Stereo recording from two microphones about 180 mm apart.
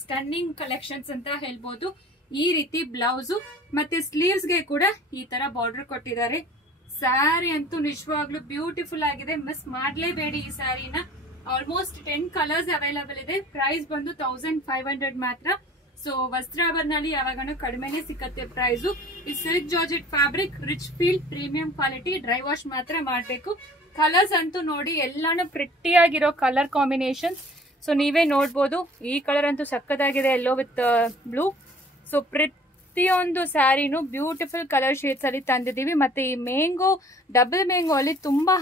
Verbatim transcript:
Stunning collections ಅಂತ ಹೇಳ್ಬೋದು. ಈ ರೀತಿ ಬ್ಲೌಸ್ ಮತ್ತೆ ಸ್ಲೀವ್ಸ್ ಗೆ ಕೂಡ ಈ ತರ ಬಾರ್ಡರ್ ಕೊಟ್ಟಿದ್ದಾರೆ. ಸ್ಯಾರಿ ಅಂತೂ ನಿಜವಾಗ್ಲೂ ಬ್ಯೂಟಿಫುಲ್ ಆಗಿದೆ, ಮಿಸ್ ಮಾಡ್ಲೇಬೇಡಿ ಈ ಸ್ಯಾರಿನ. ಆಲ್ಮೋಸ್ಟ್ ಟೆನ್ ಕಲರ್ಸ್ ಅವೈಲಬಲ್ ಇದೆ. ಪ್ರೈಸ್ ಬಂದು ತೌಸಂಡ್ ಫೈವ್ ಹಂಡ್ರೆಡ್ ಮಾತ್ರ. ಸೊ ವಸ್ತ್ರಾಭರಣ ಯಾವಾಗನೂ ಕಡಿಮೆನೆ ಸಿಕ್ಕತ್ತೆ ಪ್ರೈಸ್. ಈ silk georgette fabric, rich feel, premium quality, dry wash ಮಾತ್ರ ಮಾಡ್ಬೇಕು. ಕಲರ್ಸ್ ಅಂತೂ ನೋಡಿ ಎಲ್ಲಾನು ಪ್ರಿಟಿ ಆಗಿರೋ ಕಲರ್ ಕಾಂಬಿನೇಷನ್ಸ್. ಸೊ ನೀವೇ ನೋಡ್ಬೋದು, ಈ ಕಲರ್ ಅಂತೂ ಸಕ್ಕತ್ತಾಗಿದೆ, ಎಲ್ಲೋ ವಿತ್ ಬ್ಲೂ. ಸೊ ಪ್ರತಿಯೊಂದು ಸ್ಯಾರಿನೂ ಬ್ಯೂಟಿಫುಲ್ ಕಲರ್ ಶೇಡ್ಸ್ ಅಲ್ಲಿ ತಂದಿದೀವಿ. ಮತ್ತೆ ಈ ಮ್ಯಾಂಗೋ, ಡಬಲ್ ಮ್ಯಾಂಗೋ ಅಲ್ಲಿ ತುಂಬಾ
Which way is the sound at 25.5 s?
Centre (ahead or behind).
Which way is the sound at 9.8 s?
15° left (ahead or behind).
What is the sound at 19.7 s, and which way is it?
A woman's voice, 20° left (ahead or behind).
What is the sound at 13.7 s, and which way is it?
Speech, 25° left (ahead or behind).